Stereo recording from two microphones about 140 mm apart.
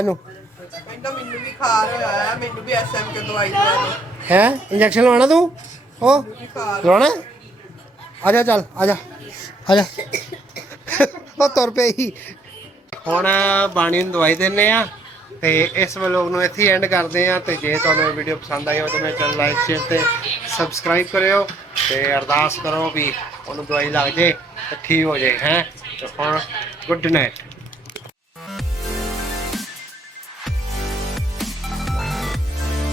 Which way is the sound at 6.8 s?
5° left (ahead or behind).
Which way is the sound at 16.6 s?
15° left (ahead or behind).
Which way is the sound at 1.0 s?
40° left (ahead or behind).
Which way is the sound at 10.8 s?
15° left (ahead or behind).